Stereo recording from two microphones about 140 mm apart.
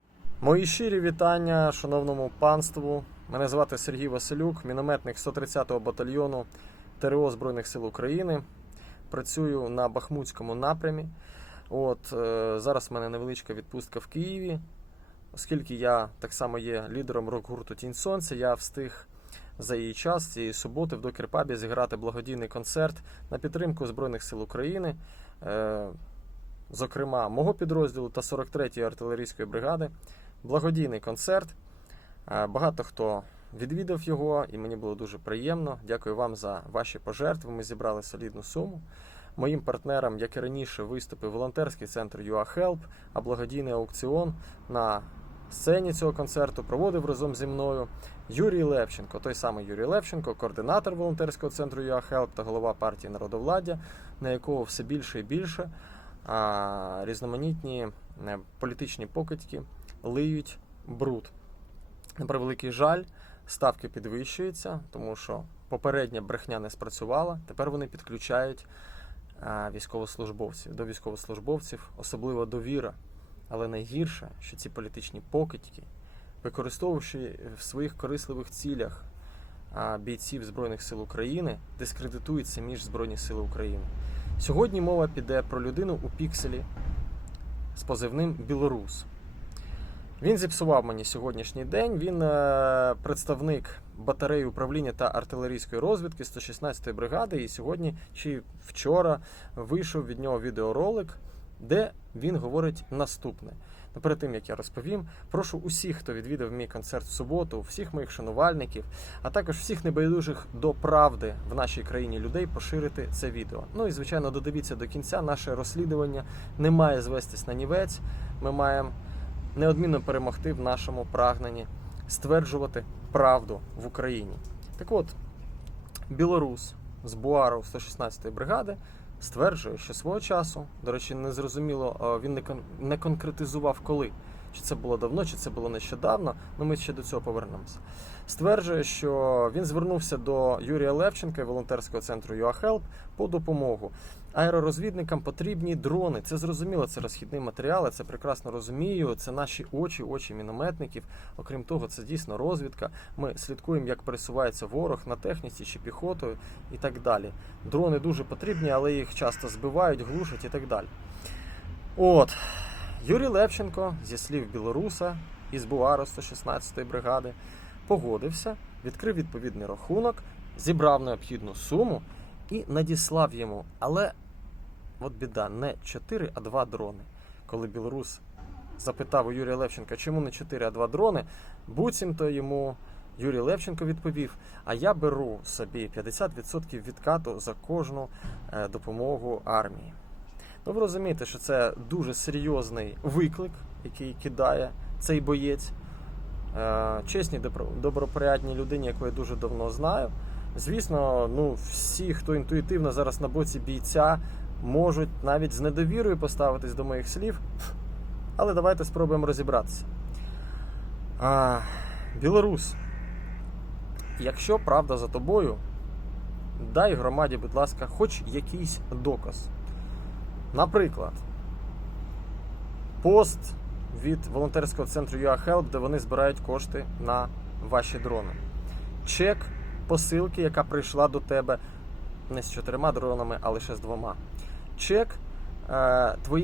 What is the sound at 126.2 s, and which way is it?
Speech, 15° right (ahead or behind).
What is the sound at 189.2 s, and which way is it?
Speech, 15° right (ahead or behind).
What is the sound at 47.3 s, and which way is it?
Speech, 20° right (ahead or behind).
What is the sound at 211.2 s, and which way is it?
Speech, 15° right (ahead or behind).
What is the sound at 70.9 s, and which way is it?
Speech, 15° right (ahead or behind).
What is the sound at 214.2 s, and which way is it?
Speech, 15° right (ahead or behind).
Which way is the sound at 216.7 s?
15° right (ahead or behind).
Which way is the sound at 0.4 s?
20° right (ahead or behind).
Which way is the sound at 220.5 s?
20° right (ahead or behind).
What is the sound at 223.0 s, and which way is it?
Speech, 20° right (ahead or behind).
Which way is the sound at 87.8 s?
15° right (ahead or behind).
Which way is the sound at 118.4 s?
15° right (ahead or behind).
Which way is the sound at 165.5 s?
15° right (ahead or behind).